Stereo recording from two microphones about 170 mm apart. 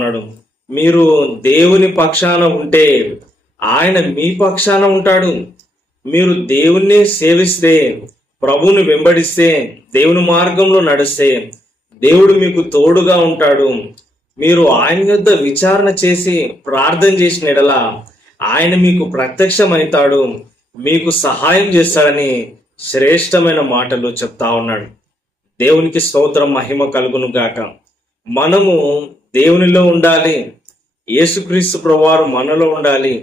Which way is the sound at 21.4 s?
10° left (ahead or behind).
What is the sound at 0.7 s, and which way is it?
A man's voice, 10° left (ahead or behind).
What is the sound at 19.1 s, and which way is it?
A man's voice, 10° left (ahead or behind).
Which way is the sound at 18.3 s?
10° left (ahead or behind).